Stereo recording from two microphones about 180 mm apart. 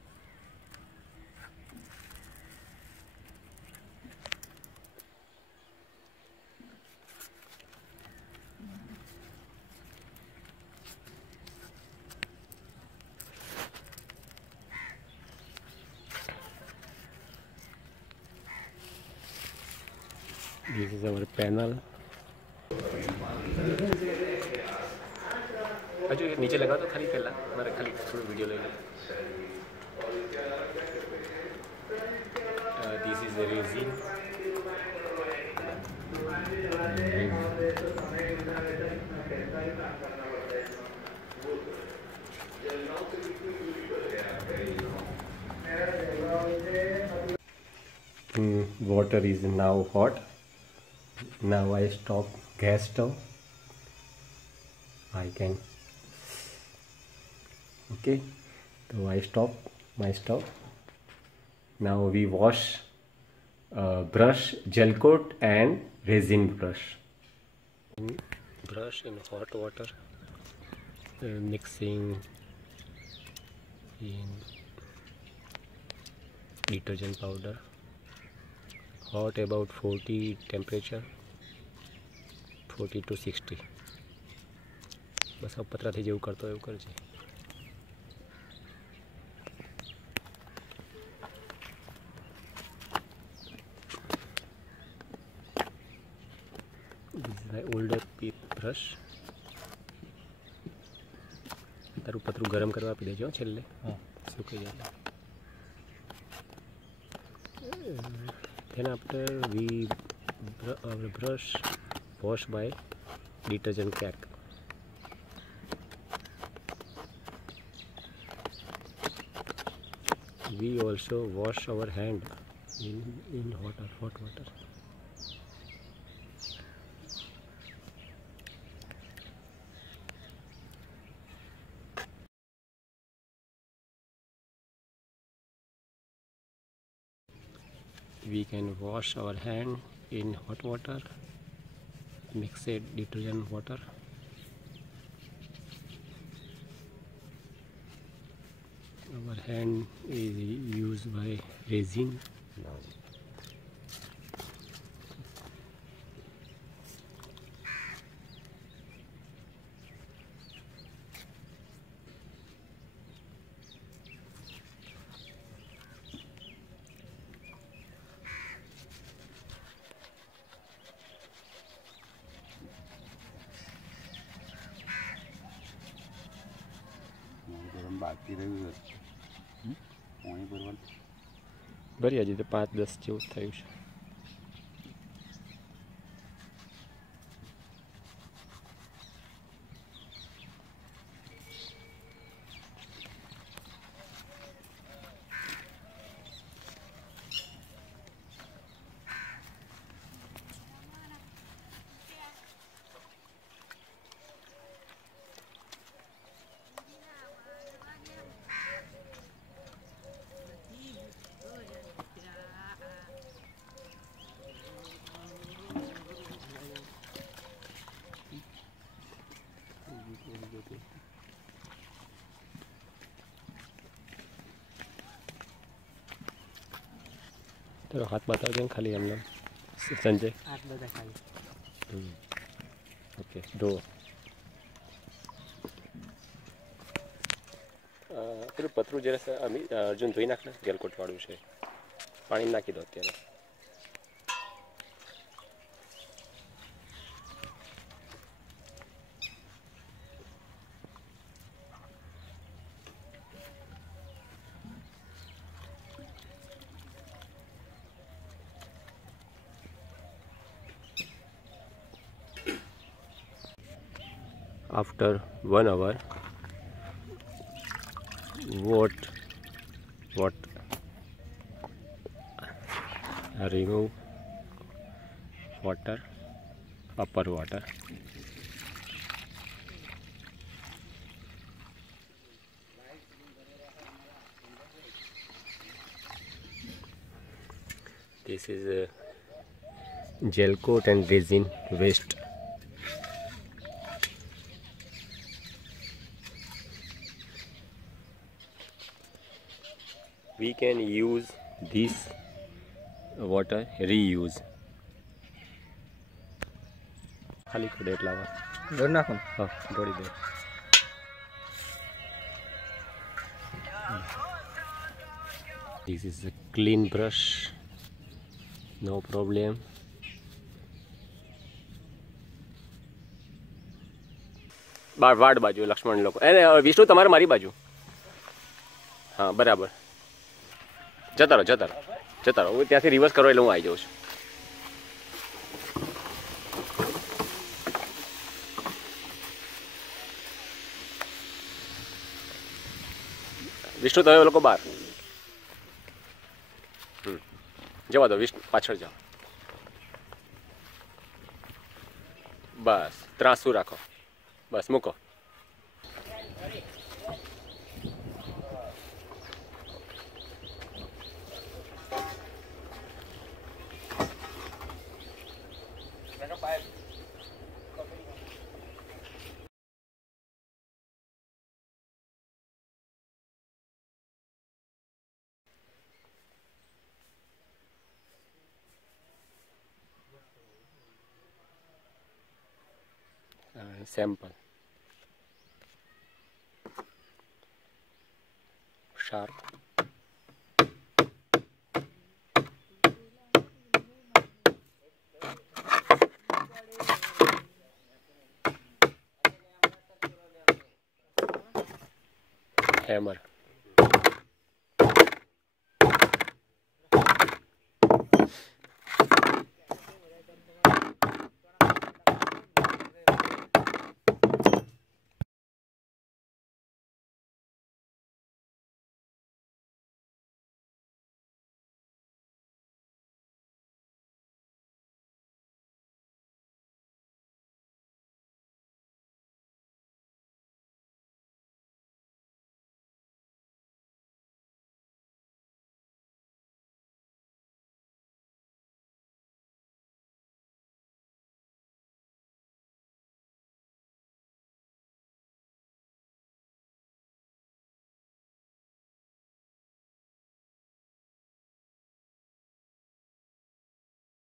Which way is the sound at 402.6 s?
Centre (ahead or behind).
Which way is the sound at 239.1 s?
5° left (ahead or behind).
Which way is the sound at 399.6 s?
5° right (ahead or behind).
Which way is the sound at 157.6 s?
45° right (ahead or behind).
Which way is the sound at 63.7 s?
10° right (ahead or behind).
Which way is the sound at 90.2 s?
10° right (ahead or behind).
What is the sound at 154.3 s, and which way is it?
Horse, 15° right (ahead or behind).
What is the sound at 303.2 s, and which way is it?
Speech, 5° left (ahead or behind).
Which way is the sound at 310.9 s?
Centre (ahead or behind).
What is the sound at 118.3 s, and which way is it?
Horse, 5° right (ahead or behind).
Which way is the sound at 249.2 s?
30° left (ahead or behind).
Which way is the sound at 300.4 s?
10° left (ahead or behind).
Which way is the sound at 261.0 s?
30° left (ahead or behind).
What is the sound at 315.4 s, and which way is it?
Speech, centre (ahead or behind).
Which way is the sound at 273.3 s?
10° left (ahead or behind).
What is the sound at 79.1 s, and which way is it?
Speech, 5° left (ahead or behind).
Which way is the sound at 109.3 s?
5° left (ahead or behind).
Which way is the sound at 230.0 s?
5° left (ahead or behind).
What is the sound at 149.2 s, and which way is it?
Speech, centre (ahead or behind).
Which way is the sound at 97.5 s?
10° left (ahead or behind).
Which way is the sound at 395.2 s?
Centre (ahead or behind).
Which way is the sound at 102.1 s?
10° left (ahead or behind).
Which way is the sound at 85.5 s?
Centre (ahead or behind).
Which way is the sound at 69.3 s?
5° left (ahead or behind).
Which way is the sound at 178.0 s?
20° left (ahead or behind).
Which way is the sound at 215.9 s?
Centre (ahead or behind).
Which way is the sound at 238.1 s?
5° left (ahead or behind).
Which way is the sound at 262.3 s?
55° right (ahead or behind).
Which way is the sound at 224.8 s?
45° right (ahead or behind).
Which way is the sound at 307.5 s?
10° left (ahead or behind).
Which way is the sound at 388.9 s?
5° left (ahead or behind).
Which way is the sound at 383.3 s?
5° left (ahead or behind).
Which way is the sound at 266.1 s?
20° left (ahead or behind).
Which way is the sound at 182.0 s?
Centre (ahead or behind).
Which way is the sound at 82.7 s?
5° left (ahead or behind).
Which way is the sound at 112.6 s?
5° right (ahead or behind).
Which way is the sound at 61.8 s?
10° right (ahead or behind).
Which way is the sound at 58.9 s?
10° right (ahead or behind).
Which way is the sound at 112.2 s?
10° left (ahead or behind).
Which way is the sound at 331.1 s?
Centre (ahead or behind).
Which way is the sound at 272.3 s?
10° left (ahead or behind).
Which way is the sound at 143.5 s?
Centre (ahead or behind).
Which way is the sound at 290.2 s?
10° left (ahead or behind).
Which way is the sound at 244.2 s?
Centre (ahead or behind).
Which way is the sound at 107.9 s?
5° right (ahead or behind).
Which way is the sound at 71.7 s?
5° left (ahead or behind).